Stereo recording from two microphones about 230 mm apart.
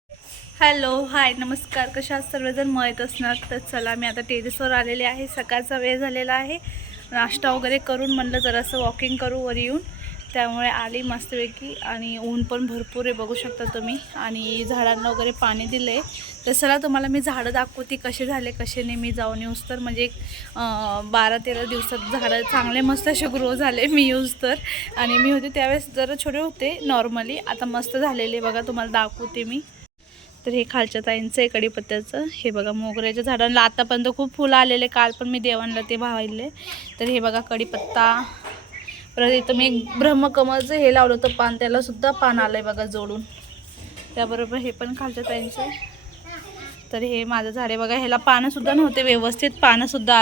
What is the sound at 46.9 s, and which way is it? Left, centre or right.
Speech, centre.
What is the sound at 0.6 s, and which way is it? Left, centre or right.
A woman's voice, centre.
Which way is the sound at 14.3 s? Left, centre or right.
Centre.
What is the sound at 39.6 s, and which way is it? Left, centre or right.
A woman's voice, centre.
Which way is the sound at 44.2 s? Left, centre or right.
Right.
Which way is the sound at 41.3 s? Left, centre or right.
Right.